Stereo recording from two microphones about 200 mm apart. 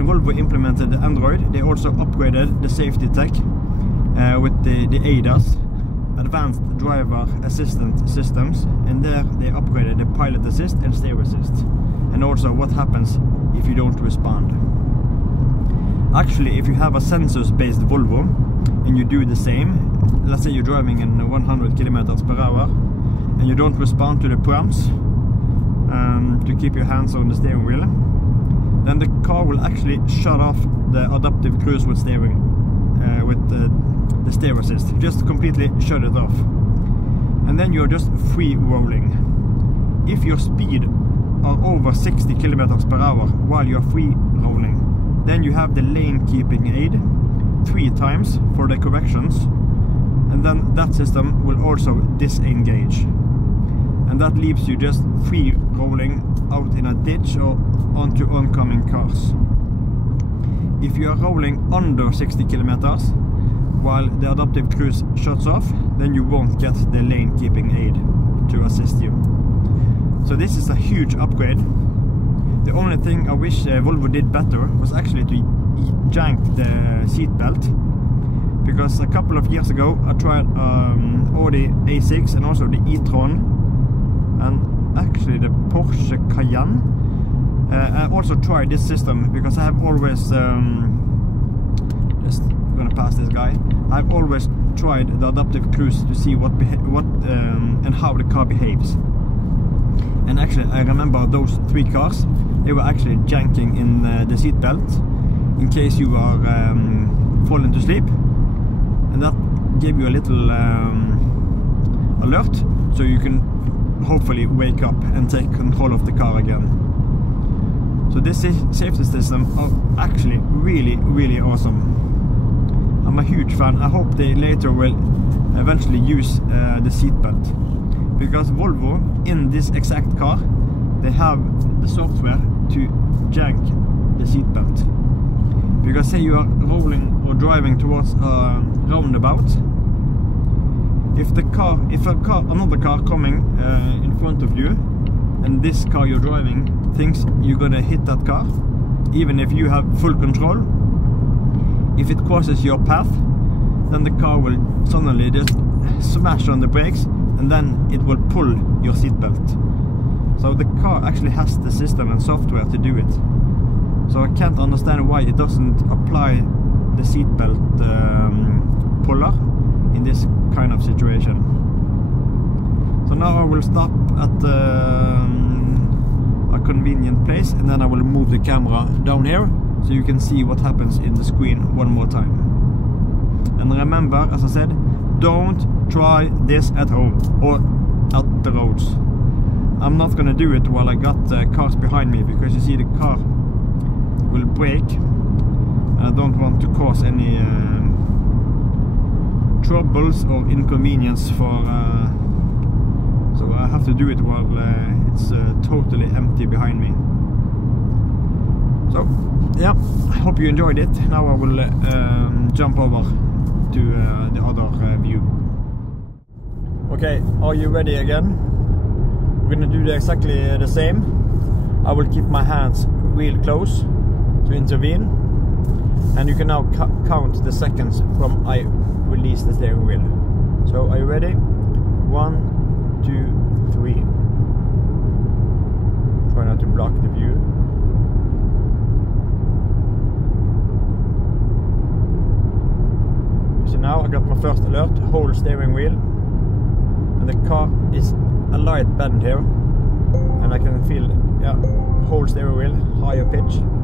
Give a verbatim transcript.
Volvo implemented the Android. They also upgraded the safety tech uh, with the, the A D A S, Advanced Driver Assistant Systems, and there they upgraded the Pilot Assist and Stereo Assist, and also what happens if you don't respond. Actually, if you have a sensors-based Volvo and you do the same, let's say you're driving in one hundred kilometers per hour and you don't respond to the prompts um, to keep your hands on the steering wheel, then the car will actually shut off the adaptive cruise with steering uh, with the, the stereo assist. Just completely shut it off, and then you're just free rolling. If your speed are over sixty kilometers per hour while you're free rolling, then you have the lane keeping aid three times for the corrections, and then that system will also disengage, and that leaves you just free rolling out in a ditch or onto oncoming cars. If you are rolling under sixty kilometers while the adaptive cruise shuts off, then you won't get the lane keeping aid to assist you. So this is a huge upgrade. The only thing I wish uh, Volvo did better was actually to jank the seat belt, because a couple of years ago I tried um, Audi A six and also the e-tron and actually the Porsche Cayenne. Uh, I also tried this system because I have always um, just gonna pass this guy. I've always tried the adaptive cruise to see what what um, and how the car behaves. And actually, I remember those three cars. They were actually janking in uh, the seat belt in case you are um, falling to sleep, and that gave you a little um, alert, so you can hopefully wake up and take control of the car again. So this safety system are actually really, really awesome. I'm a huge fan. I hope they later will eventually use uh, the seat belt, because Volvo, in this exact car, they have the software to jank the seat belt. Because say you are rolling or driving towards a roundabout, if the car, if a car, another car coming uh, in front of you, and this car you're driving thinks you're gonna hit that car, even if you have full control, if it crosses your path, then the car will suddenly just smash on the brakes, and then it will pull your seat belt. So the car actually has the system and software to do it. So I can't understand why it doesn't apply the seat belt um, puller in this kind of situation. So now I will stop at um, a convenient place, and then I will move the camera down here so you can see what happens in the screen one more time. And remember, as I said, don't try this at home or at the roads. I'm not gonna do it while I got the cars behind me, because you see the car will brake, and I don't want to cause any uh, troubles or inconvenience for uh, so I have to do it while uh, it's uh, totally empty behind me. So yeah, I hope you enjoyed it. Now I will uh, um, jump over to uh, the other uh, view. Okay, are you ready again? We're gonna do the exactly the same. I will keep my hands real close to intervene, and you can now count the seconds from I release the steering wheel. So are you ready? One, two, three. Try not to block the view. You see now I got my first alert, hold steering wheel, and the car is a light bend here, and I can feel, yeah, hold steering wheel, higher pitch.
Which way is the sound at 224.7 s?
75° left (ahead or behind).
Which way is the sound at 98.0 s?
60° left (ahead or behind).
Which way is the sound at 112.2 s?
60° left (ahead or behind).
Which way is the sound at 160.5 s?
60° left (ahead or behind).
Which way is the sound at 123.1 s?
60° left (ahead or behind).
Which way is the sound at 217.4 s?
75° left (ahead or behind).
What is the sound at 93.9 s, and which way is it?
Speech, 60° left (ahead or behind).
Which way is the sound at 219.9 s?
90° left.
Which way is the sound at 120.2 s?
60° left (ahead or behind).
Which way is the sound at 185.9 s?
55° left (ahead or behind).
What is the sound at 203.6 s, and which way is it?
Speech, 60° left (ahead or behind).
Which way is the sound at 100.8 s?
60° left (ahead or behind).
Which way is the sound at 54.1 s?
60° left (ahead or behind).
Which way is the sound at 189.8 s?
55° left (ahead or behind).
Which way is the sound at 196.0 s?
60° left (ahead or behind).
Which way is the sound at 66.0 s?
55° left (ahead or behind).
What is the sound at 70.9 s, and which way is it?
Speech, 60° left (ahead or behind).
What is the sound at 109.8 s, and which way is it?
Speech, 60° left (ahead or behind).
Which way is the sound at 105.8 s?
60° left (ahead or behind).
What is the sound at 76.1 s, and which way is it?
Speech, 60° left (ahead or behind).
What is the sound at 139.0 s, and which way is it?
Vehicle, 60° left (ahead or behind).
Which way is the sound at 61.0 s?
60° left (ahead or behind).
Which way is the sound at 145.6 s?
60° left (ahead or behind).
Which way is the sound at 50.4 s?
60° left (ahead or behind).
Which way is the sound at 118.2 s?
60° left (ahead or behind).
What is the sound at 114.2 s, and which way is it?
Speech, 60° left (ahead or behind).